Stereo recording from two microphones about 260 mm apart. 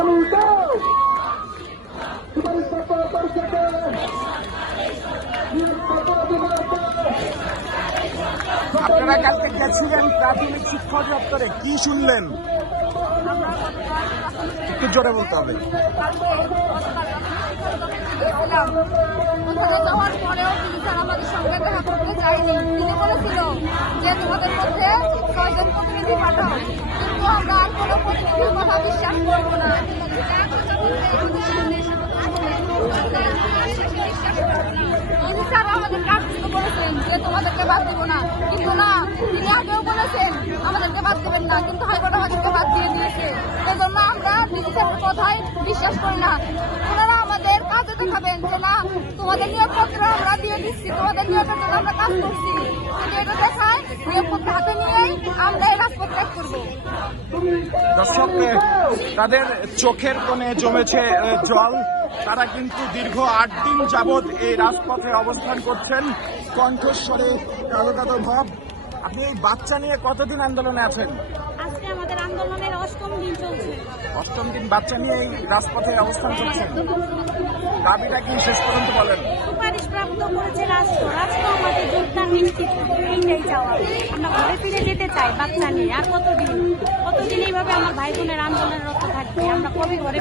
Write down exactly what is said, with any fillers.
আপনারা কালকে গেছিলেন প্রাথমিক শিক্ষা দপ্তরে, কি শুনলেন? একটু জোরে বলতে হবে। যাওয়ার পরেও তিনি স্যার আমাদের সঙ্গে দেখা করতে চাইনি। তিনি বলেছিল যে তোমাদের মধ্যে ছয়জন প্রতিনিধি পাঠাও, কিন্তু আমরা আর কোনো প্রতিনিধির কথা বিশ্বাস করবো না। তিনি স্যার আমাদের কাজ বলেছেন যে তোমাদেরকে বাদ দেবো না, কিন্তু না, তিনি আগেও বলেছেন আমাদেরকে বাদ দেবেন না, কিন্তু হাইকোর্ট আমাদেরকে বাদ দিয়ে দিয়েছে। এই জন্য আমরা ডিসি স্যারের কথায় বিশ্বাস করি না। ওনারা আমাদের কাজে দেখাবেন যে না তোমাদের নিয়োগপত্র আমরা দিয়ে দিচ্ছি, তোমাদের নিয়োগের জন্য আমরা কাজ করছি, কিন্তু এটা দেখায় নিয়োগপত্র হাতে নিয়েই আমরা এই রাজপথ ত্যাগ করবো। দর্শক, তাদের চোখের কোণে জমেছে জল। তারা কিন্তু দীর্ঘ আট দিন যাবৎ এই রাজপথে অবস্থান করছেন, কণ্ঠস্বরে কালো কালো ভাব। আপনি এই বাচ্চা নিয়ে কতদিন আন্দোলনে আছেন? আজকে আমাদের আন্দোলনের অষ্টম দিন চলছে। অষ্টম দিন বাচ্চা নিয়ে এই রাজপথে অবস্থান করছেন। দাবিটা কি শেষ পর্যন্ত বলেন? সুপারিশ প্রাপ্ত করেছে রাষ্ট্র, রাষ্ট্র আমাদের যোগদান নিশ্চিত, এইটাই চাওয়া। আমরা ঘরে ফিরে যেতে চাই বাচ্চা নিয়ে। আর কতদিন কতদিন এইভাবে আমার ভাই বোনের আন্দোলনরত থাকবে? আমরা কবে ঘরে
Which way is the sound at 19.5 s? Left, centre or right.
Centre.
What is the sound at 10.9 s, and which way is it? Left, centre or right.
Speech, right.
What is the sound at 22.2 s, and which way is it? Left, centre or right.
Speech, centre.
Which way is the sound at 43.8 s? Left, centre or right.
Centre.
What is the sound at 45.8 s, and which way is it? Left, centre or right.
Speech, centre.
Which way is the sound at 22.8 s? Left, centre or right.
Centre.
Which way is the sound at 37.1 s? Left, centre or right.
Centre.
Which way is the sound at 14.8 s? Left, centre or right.
Centre.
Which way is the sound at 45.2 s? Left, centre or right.
Centre.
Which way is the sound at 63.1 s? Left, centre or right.
Centre.